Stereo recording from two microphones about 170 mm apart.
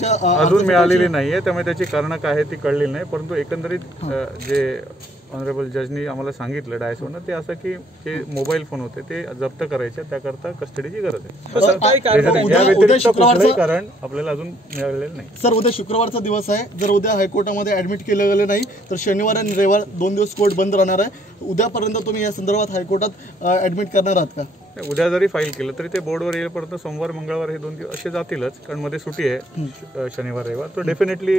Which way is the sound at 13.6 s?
10° right (ahead or behind).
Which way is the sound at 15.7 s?
35° left (ahead or behind).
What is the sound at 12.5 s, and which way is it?
Speech, 35° left (ahead or behind).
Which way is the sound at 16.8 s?
50° left (ahead or behind).